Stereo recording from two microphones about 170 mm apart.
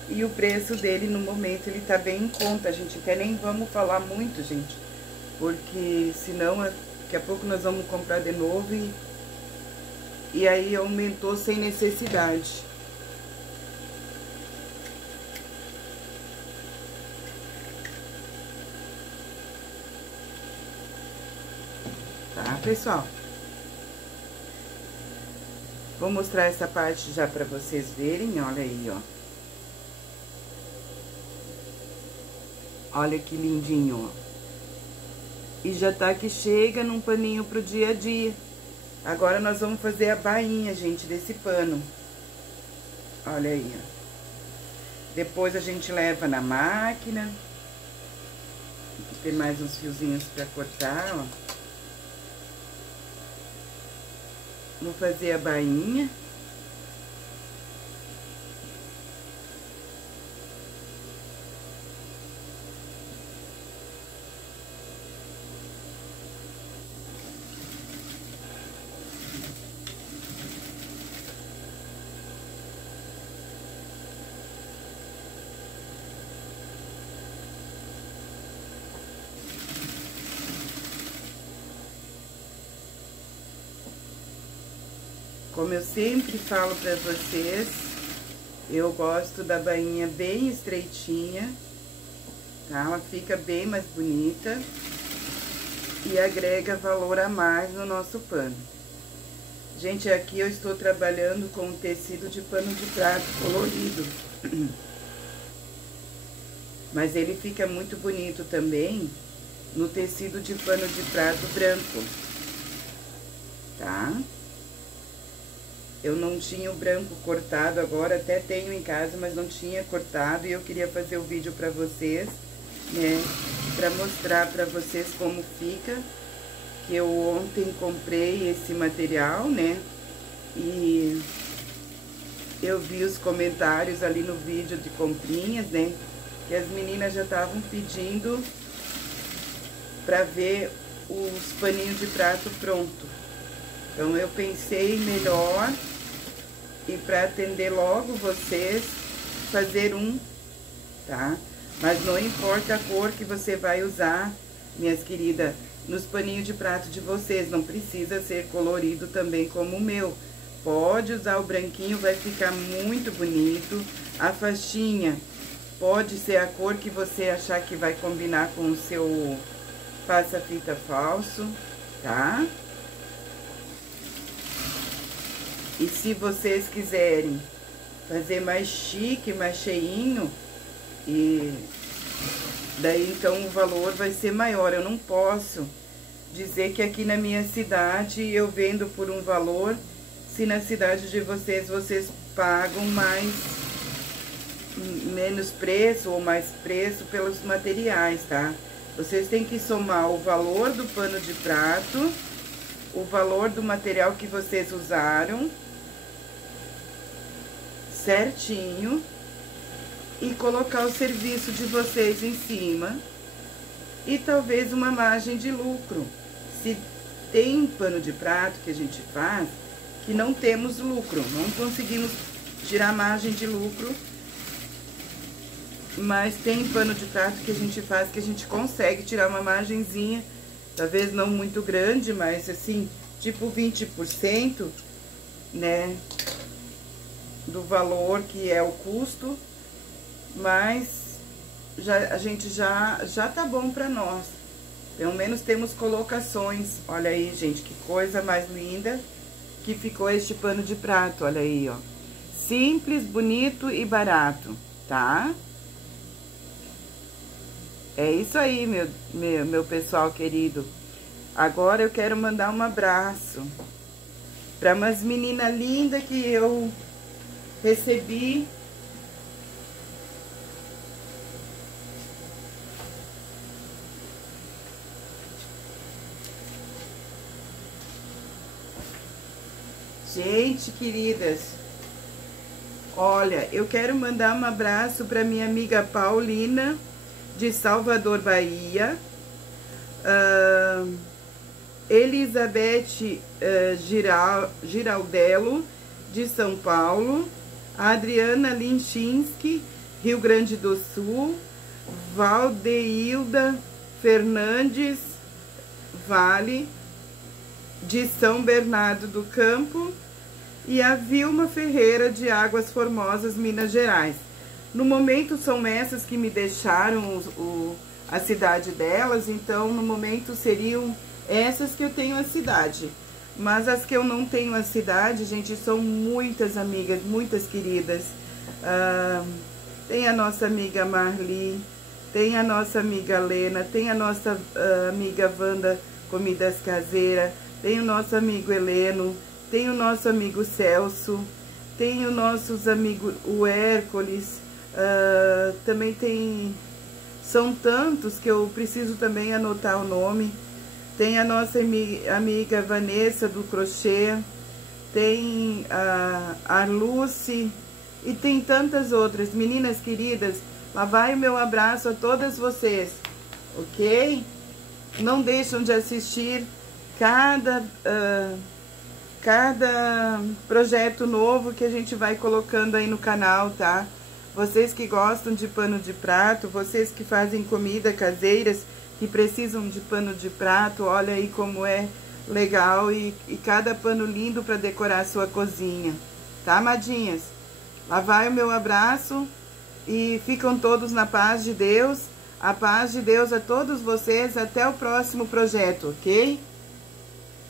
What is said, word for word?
E o preço dele no momento ele tá bem em conta, gente. Até nem vamos falar muito, gente, porque senão daqui a pouco nós vamos comprar de novo e, e aí aumentou sem necessidade. Tá, pessoal? Vou mostrar essa parte já pra vocês verem, olha aí, ó. Olha que lindinho, ó. E já tá que chega num paninho pro dia a dia. Agora nós vamos fazer a bainha, gente, desse pano. Olha aí, ó. Depois a gente leva na máquina. Aqui tem mais uns fiozinhos pra cortar, ó. Vou fazer a bainha. Como eu sempre falo pra vocês, eu gosto da bainha bem estreitinha, tá? Ela fica bem mais bonita e agrega valor a mais no nosso pano. Gente, aqui eu estou trabalhando com tecido de pano de prato colorido. Mas ele fica muito bonito também no tecido de pano de prato branco, tá? Eu não tinha o branco cortado agora, até tenho em casa, mas não tinha cortado. E eu queria fazer o vídeo pra vocês, né? Pra mostrar pra vocês como fica. Que eu ontem comprei esse material, né? E eu vi os comentários ali no vídeo de comprinhas, né? Que as meninas já estavam pedindo pra ver os paninhos de prato pronto. Então eu pensei melhor e para atender logo vocês, fazer um, tá? Mas não importa a cor que você vai usar, minhas queridas, nos paninhos de prato de vocês. Não precisa ser colorido também como o meu. Pode usar o branquinho, vai ficar muito bonito. A faixinha pode ser a cor que você achar que vai combinar com o seu passa-fita falso, tá? E se vocês quiserem fazer mais chique, mais cheinho, e daí então o valor vai ser maior. Eu não posso dizer que aqui na minha cidade eu vendo por um valor, se na cidade de vocês, vocês pagam mais, menos preço ou mais preço pelos materiais, tá? Vocês têm que somar o valor do pano de prato, o valor do material que vocês usaram, certinho e colocar o serviço de vocês em cima e talvez uma margem de lucro. Se tem pano de prato que a gente faz, que não temos lucro, não conseguimos tirar margem de lucro, mas tem pano de prato que a gente faz que a gente consegue tirar uma margenzinha, talvez não muito grande, mas assim, tipo vinte por cento, né, do valor que é o custo, mas já, a gente já, já tá bom pra nós. Pelo menos temos colocações. Olha aí, gente, que coisa mais linda que ficou este pano de prato, olha aí, ó. Simples, bonito e barato, tá? É isso aí, meu, meu, meu pessoal querido. Agora eu quero mandar um abraço para umas meninas lindas que eu recebi. Gente, queridas, olha, eu quero mandar um abraço para minha amiga Paulina, de Salvador, Bahia. Uh, Elizabeth uh, Giral, Giraldello, de São Paulo. Adriana Linchinski, Rio Grande do Sul. Valdeilda Fernandes Vale, de São Bernardo do Campo. E a Vilma Ferreira, de Águas Formosas, Minas Gerais. No momento são essas que me deixaram o, o, a cidade delas, então no momento seriam essas que eu tenho a cidade. Mas as que eu não tenho a cidade, gente, são muitas amigas, muitas queridas. Ah, tem a nossa amiga Marli, tem a nossa amiga Lena, tem a nossa uh, amiga Wanda Comidas Caseiras, tem o nosso amigo Heleno, tem o nosso amigo Celso, tem os nossos amigos, o Hércules, uh, também tem, são tantos que eu preciso também anotar o nome. Tem a nossa amiga Vanessa do crochê, tem a Arluce e tem tantas outras. Meninas queridas, lá vai o meu abraço a todas vocês, ok? Não deixam de assistir cada... Uh, cada projeto novo que a gente vai colocando aí no canal, tá? Vocês que gostam de pano de prato, vocês que fazem comida caseiras, que precisam de pano de prato, olha aí como é legal e, e cada pano lindo para decorar a sua cozinha, tá, amadinhas? Lá vai o meu abraço e ficam todos na paz de Deus. A paz de Deus a todos vocês, até o próximo projeto, ok?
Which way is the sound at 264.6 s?
15° left (ahead or behind).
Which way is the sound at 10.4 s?
15° left (ahead or behind).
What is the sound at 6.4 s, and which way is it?
Speech, 15° left (ahead or behind).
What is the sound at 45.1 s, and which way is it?
Speech, 10° left (ahead or behind).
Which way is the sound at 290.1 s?
15° left (ahead or behind).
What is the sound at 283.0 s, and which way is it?
Speech, 15° left (ahead or behind).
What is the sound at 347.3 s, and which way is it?
Speech, 15° left (ahead or behind).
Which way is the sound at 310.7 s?
15° left (ahead or behind).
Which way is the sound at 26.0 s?
15° left (ahead or behind).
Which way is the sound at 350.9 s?
15° left (ahead or behind).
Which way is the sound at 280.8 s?
20° left (ahead or behind).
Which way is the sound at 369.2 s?
15° left (ahead or behind).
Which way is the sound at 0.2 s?
10° left (ahead or behind).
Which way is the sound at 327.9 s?
15° left (ahead or behind).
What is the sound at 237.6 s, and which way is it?
Speech, 15° left (ahead or behind).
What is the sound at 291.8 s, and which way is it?
Speech, 15° left (ahead or behind).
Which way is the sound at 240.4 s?
10° left (ahead or behind).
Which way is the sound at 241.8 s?
15° left (ahead or behind).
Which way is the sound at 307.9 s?
10° left (ahead or behind).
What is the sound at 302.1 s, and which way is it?
Speech, 10° left (ahead or behind).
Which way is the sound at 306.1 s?
10° left (ahead or behind).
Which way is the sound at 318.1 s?
15° left (ahead or behind).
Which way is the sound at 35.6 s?
15° left (ahead or behind).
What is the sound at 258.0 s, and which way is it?
Speech, 10° left (ahead or behind).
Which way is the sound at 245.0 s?
10° left (ahead or behind).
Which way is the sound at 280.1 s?
20° left (ahead or behind).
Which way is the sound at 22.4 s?
20° left (ahead or behind).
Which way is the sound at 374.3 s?
15° left (ahead or behind).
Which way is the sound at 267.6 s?
20° left (ahead or behind).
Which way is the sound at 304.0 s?
10° left (ahead or behind).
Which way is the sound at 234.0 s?
20° left (ahead or behind).